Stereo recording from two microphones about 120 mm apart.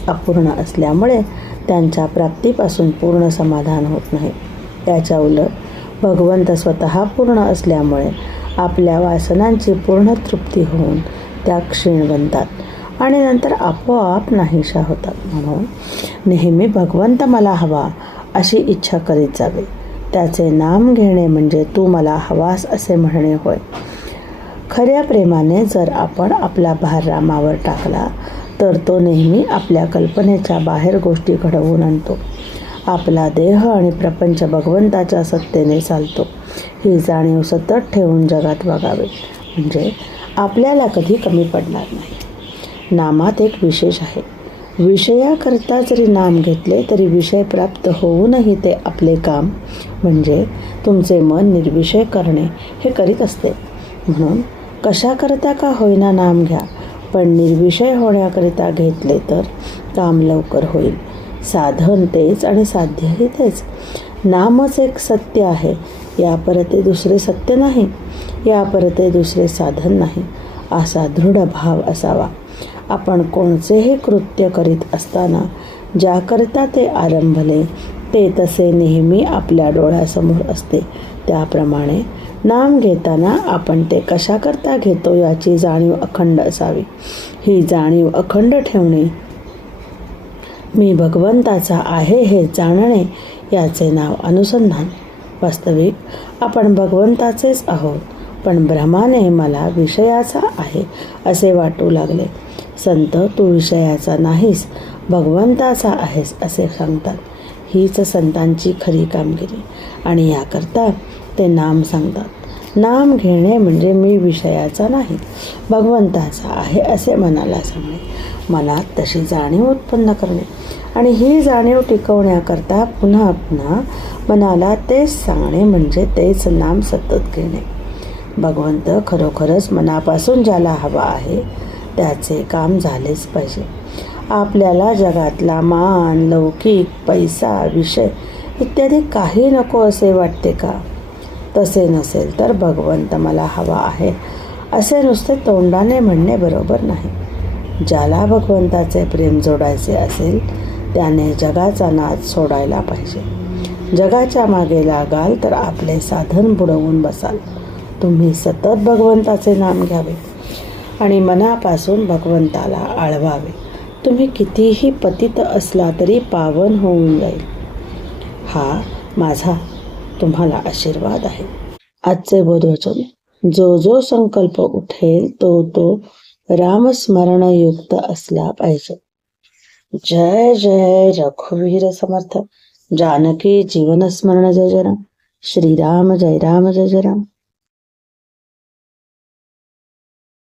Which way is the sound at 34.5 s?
15° left (ahead or behind).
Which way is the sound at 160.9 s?
55° left (ahead or behind).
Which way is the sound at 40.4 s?
30° left (ahead or behind).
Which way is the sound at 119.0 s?
45° left (ahead or behind).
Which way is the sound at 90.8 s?
40° left (ahead or behind).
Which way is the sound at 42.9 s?
40° left (ahead or behind).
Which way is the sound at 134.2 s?
40° left (ahead or behind).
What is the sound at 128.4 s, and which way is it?
A woman's voice, 40° left (ahead or behind).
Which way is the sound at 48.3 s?
35° left (ahead or behind).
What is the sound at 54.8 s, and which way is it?
A woman's voice, 40° left (ahead or behind).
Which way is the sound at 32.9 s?
35° left (ahead or behind).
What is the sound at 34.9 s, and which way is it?
A woman's voice, 30° left (ahead or behind).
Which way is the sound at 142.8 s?
35° left (ahead or behind).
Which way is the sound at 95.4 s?
40° left (ahead or behind).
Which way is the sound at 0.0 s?
35° left (ahead or behind).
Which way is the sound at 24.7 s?
30° left (ahead or behind).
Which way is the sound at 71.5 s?
40° left (ahead or behind).